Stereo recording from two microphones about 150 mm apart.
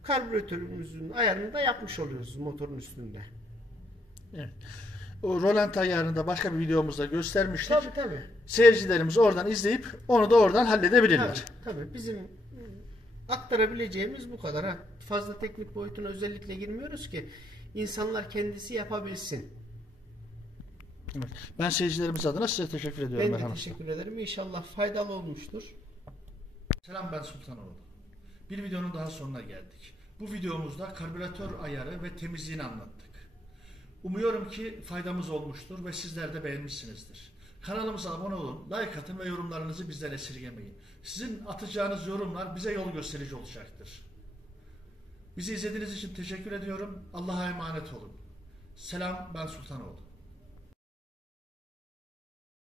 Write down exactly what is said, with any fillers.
karbüratörümüzün ayarını da yapmış oluyoruz motorun üstünde. Evet. O rolant ayarını da başka bir videomuzda göstermiştik. Tabii tabii. Seyircilerimiz oradan izleyip onu da oradan halledebilirler. Tabii, tabii. Bizim aktarabileceğimiz bu kadar. Ha. Fazla teknik boyutuna özellikle girmiyoruz ki insanlar kendisi yapabilsin. Evet. Ben seyircilerimiz adına size teşekkür ediyorum. Ben de teşekkür ederim. İnşallah faydalı olmuştur. Selam, ben Sultanoğlu. Bir videonun daha sonuna geldik. Bu videomuzda karbüratör ayarı ve temizliğini anlattık. Umuyorum ki faydamız olmuştur ve sizler de beğenmişsinizdir. Kanalımıza abone olun, like atın ve yorumlarınızı bizden esirgemeyin. Sizin atacağınız yorumlar bize yol gösterici olacaktır. Bizi izlediğiniz için teşekkür ediyorum. Allah'a emanet olun. Selam, ben Sultanoğlu.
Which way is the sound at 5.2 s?
5° left (ahead or behind).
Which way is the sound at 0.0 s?
40° right (ahead or behind).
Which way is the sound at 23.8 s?
30° right (ahead or behind).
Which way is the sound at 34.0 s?
Centre (ahead or behind).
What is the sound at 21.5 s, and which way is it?
Speech, 15° left (ahead or behind).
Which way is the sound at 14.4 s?
35° right (ahead or behind).